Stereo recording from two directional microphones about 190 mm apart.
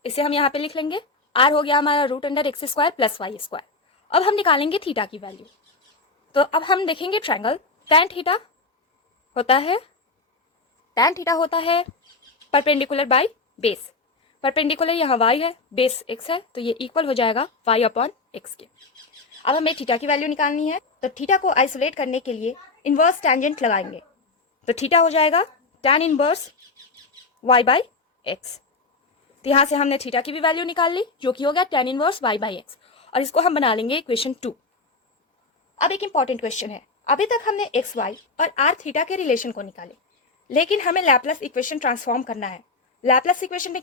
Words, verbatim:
इसे हम यहाँ पे लिख लेंगे। आर हो गया हमारा root under x square plus Y square. अब हम निकालेंगे थीटा की वैल्यू। तो अब हम देखेंगे ट्रायंगल टैन थीटा होता है टैन थीटा होता है परपेंडिकुलर बाय बेस। परपेंडिकुलर यहाँ y है, बेस x है, तो ये इक्वल हो जाएगा y अपॉन एक्स के। अब हमें थीटा की वैल्यू निकालनी है, तो थीटा को आइसोलेट करने के लिए इन्वर्स टेंजेंट लगाएंगे। तो थीटा हो जाएगा tan inverse y by x. तो यहाँ से हमने थीटा की भी वैल्यू निकाल ली, जो कि हो गया tan inverse y by x, और इसको हम बना लेंगे इक्वेशन टू। अब एक इंपॉर्टेंट क्वेश्चन है, अभी तक हमने एक्स वाई और आर थीटा के रिलेशन को निकाले, लेकिन हमें लैपलेस इक्वेशन ट्रांसफॉर्म करना है। लैपलेस इक्वेशन में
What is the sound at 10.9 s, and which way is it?
A woman's voice, 15° left (ahead or behind).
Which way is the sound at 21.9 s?
35° left (ahead or behind).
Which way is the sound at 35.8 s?
35° left (ahead or behind).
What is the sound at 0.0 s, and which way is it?
A woman's voice, 30° left (ahead or behind).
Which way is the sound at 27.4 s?
30° left (ahead or behind).